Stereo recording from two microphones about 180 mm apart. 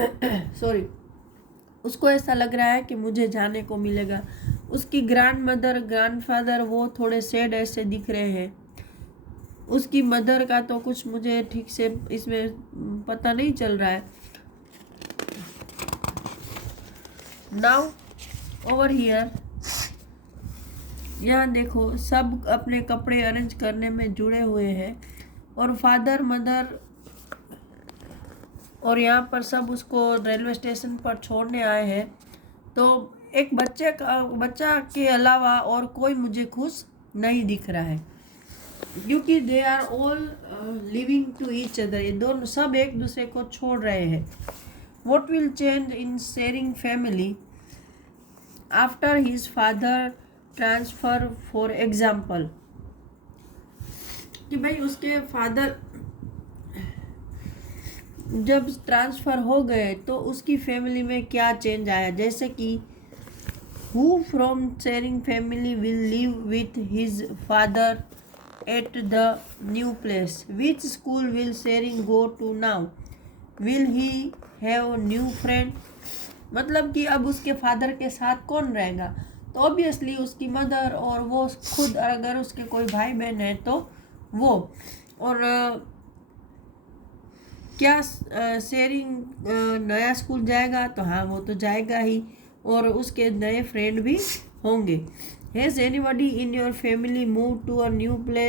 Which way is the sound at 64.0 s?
60° left (ahead or behind).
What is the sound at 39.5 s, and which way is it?
Speech, 45° left (ahead or behind).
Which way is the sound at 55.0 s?
55° left (ahead or behind).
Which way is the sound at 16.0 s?
35° left (ahead or behind).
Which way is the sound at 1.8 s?
55° left (ahead or behind).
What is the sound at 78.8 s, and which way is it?
Speech, 50° left (ahead or behind).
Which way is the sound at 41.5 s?
55° left (ahead or behind).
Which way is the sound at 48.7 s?
55° left (ahead or behind).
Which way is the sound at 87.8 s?
60° left (ahead or behind).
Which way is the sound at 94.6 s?
60° left (ahead or behind).